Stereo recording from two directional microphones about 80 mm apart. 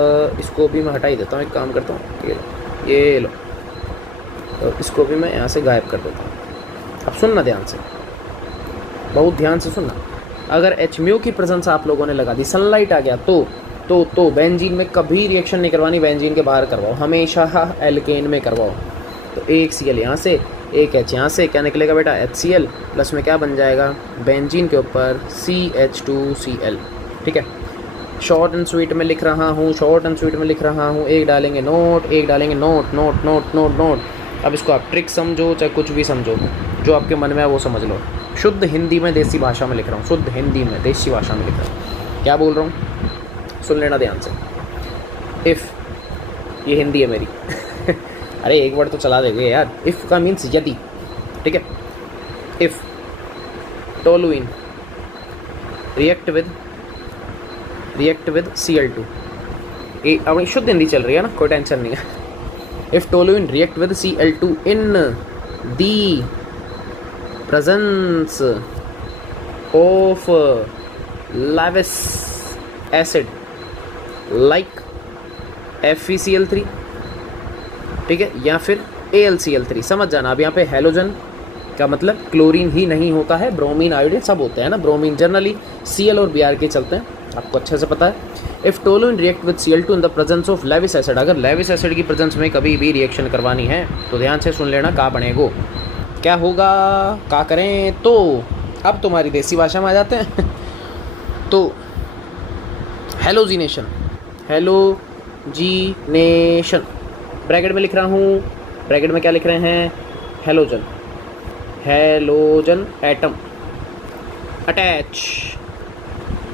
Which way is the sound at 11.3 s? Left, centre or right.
Left.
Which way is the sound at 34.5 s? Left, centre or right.
Left.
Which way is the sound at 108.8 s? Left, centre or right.
Left.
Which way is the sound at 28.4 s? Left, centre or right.
Left.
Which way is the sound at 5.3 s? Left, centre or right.
Left.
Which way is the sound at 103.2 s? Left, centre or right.
Left.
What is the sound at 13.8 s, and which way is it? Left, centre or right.
Speech, left.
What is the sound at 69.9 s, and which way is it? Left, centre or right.
Speech, left.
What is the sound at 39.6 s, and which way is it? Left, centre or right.
Speech, centre.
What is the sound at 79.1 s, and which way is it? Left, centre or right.
Speech, left.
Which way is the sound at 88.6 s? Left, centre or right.
Left.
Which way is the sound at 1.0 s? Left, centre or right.
Left.